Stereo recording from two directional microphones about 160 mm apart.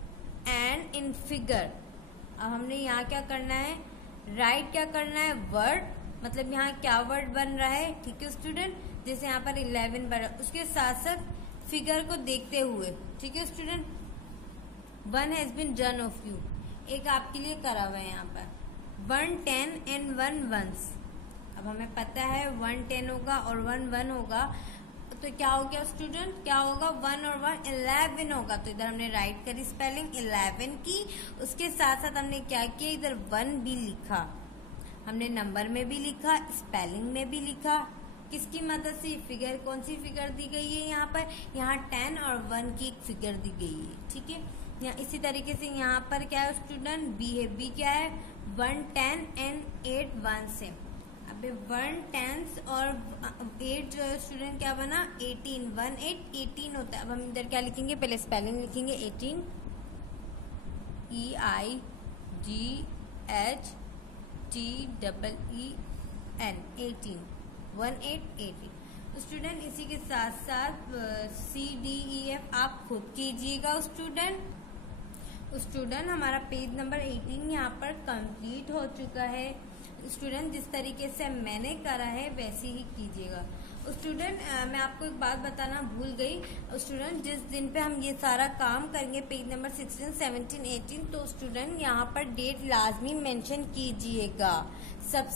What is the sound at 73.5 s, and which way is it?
Speech, 50° left (ahead or behind).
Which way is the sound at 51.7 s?
55° left (ahead or behind).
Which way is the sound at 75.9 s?
80° left.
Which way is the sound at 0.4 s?
65° left (ahead or behind).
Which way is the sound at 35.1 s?
55° left (ahead or behind).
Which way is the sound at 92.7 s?
40° left (ahead or behind).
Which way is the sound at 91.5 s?
60° left (ahead or behind).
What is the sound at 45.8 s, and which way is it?
A woman's voice, 75° left (ahead or behind).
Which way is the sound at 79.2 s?
80° left.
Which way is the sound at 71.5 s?
70° left (ahead or behind).